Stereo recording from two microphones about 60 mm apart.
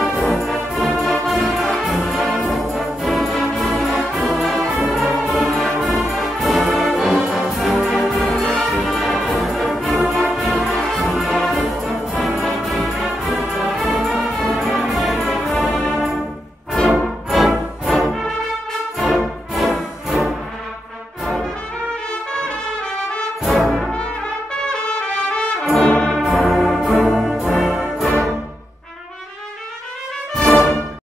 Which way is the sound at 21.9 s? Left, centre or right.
Centre.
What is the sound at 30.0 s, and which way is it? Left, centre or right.
Brass instrument, centre.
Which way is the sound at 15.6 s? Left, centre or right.
Centre.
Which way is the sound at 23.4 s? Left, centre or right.
Centre.